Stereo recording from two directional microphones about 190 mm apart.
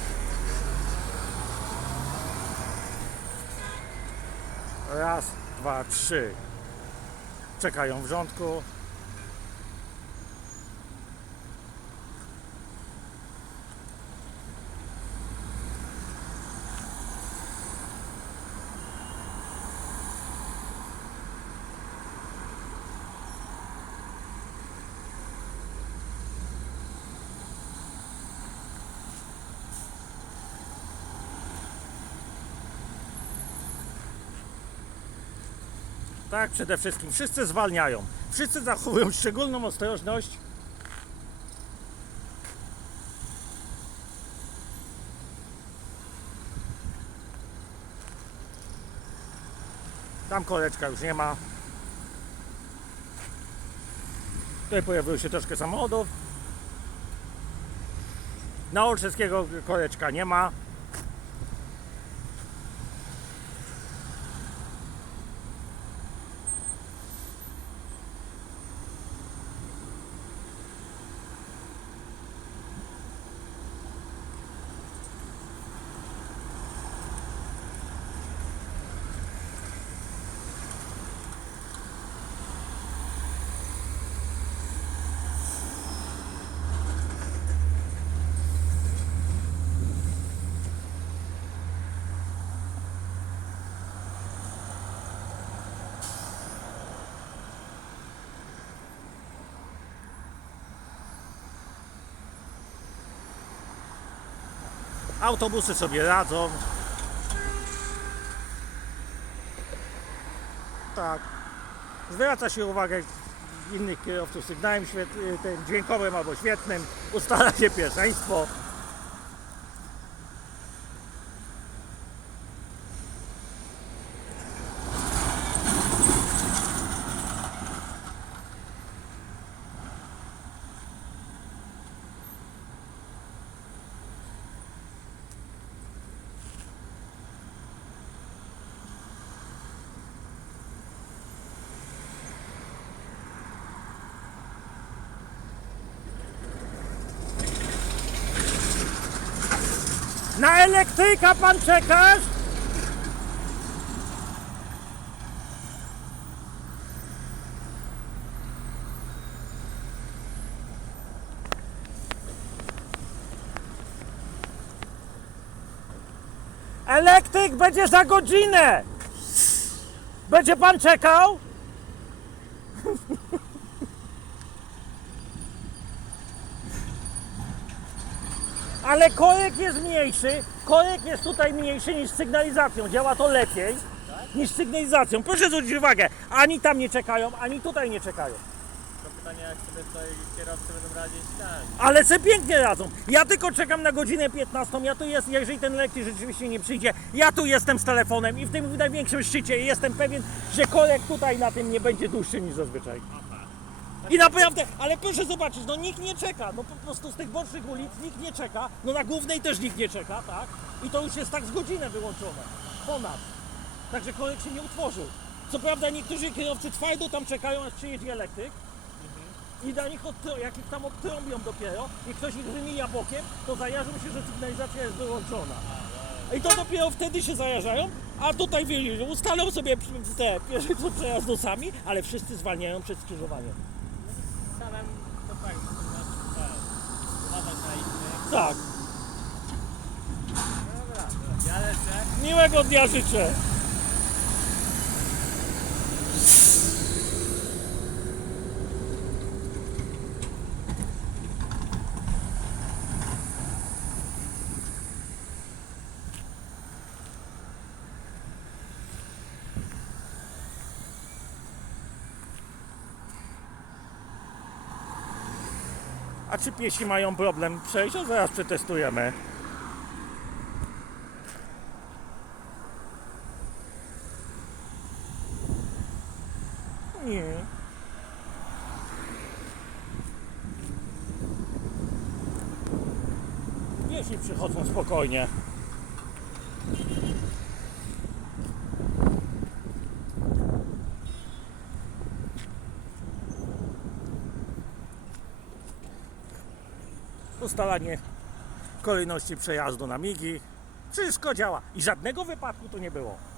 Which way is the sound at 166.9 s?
15° right (ahead or behind).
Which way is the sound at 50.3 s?
15° left (ahead or behind).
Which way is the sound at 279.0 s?
55° left (ahead or behind).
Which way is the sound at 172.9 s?
20° right (ahead or behind).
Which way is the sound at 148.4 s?
45° left (ahead or behind).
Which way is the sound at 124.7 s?
25° left (ahead or behind).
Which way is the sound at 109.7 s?
55° left (ahead or behind).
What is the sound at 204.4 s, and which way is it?
Speech, 30° left (ahead or behind).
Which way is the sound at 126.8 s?
15° right (ahead or behind).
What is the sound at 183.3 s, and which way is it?
Speech, 10° left (ahead or behind).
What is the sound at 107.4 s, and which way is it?
Train, 50° right (ahead or behind).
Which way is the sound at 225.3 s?
30° left (ahead or behind).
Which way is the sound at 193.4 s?
Centre (ahead or behind).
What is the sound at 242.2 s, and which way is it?
Speech, 40° left (ahead or behind).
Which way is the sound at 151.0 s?
25° right (ahead or behind).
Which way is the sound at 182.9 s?
15° right (ahead or behind).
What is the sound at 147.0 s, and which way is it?
Vehicle, 20° left (ahead or behind).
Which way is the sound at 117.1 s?
15° left (ahead or behind).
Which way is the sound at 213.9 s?
30° left (ahead or behind).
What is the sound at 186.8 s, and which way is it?
Speech, 10° right (ahead or behind).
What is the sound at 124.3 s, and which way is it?
Vehicle, 40° left (ahead or behind).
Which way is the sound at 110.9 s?
15° left (ahead or behind).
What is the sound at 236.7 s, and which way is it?
Vehicle, 25° left (ahead or behind).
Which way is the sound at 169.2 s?
20° right (ahead or behind).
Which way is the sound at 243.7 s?
35° right (ahead or behind).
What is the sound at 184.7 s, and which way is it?
Speech, 25° right (ahead or behind).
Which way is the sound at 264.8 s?
25° right (ahead or behind).